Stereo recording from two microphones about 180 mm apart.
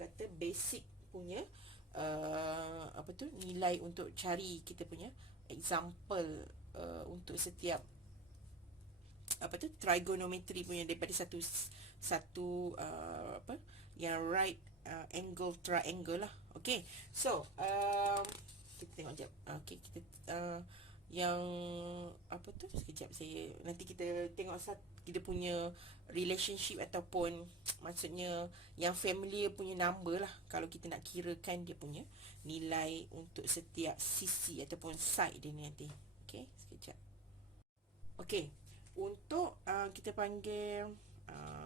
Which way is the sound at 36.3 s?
30° right (ahead or behind).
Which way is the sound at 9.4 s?
35° right (ahead or behind).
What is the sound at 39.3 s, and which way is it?
Speech, 45° right (ahead or behind).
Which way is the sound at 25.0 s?
40° right (ahead or behind).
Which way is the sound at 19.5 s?
30° right (ahead or behind).